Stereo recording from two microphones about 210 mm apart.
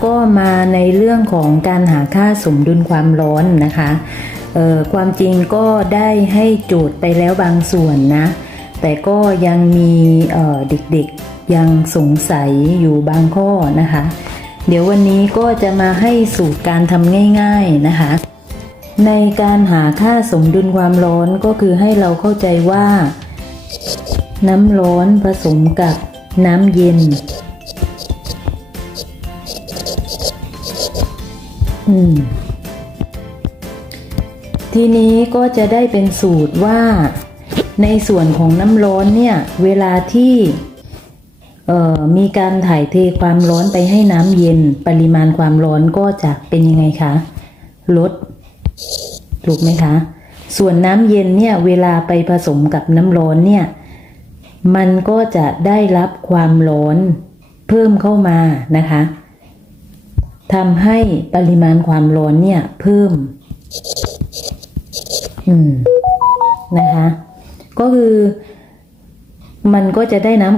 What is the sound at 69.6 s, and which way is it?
Speech, 5° left (ahead or behind).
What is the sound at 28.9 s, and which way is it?
Music, 20° left (ahead or behind).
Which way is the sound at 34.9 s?
Centre (ahead or behind).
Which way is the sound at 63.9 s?
35° left (ahead or behind).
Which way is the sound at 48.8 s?
15° left (ahead or behind).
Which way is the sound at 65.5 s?
Centre (ahead or behind).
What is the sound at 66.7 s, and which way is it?
Speech, 15° left (ahead or behind).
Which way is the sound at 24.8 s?
Centre (ahead or behind).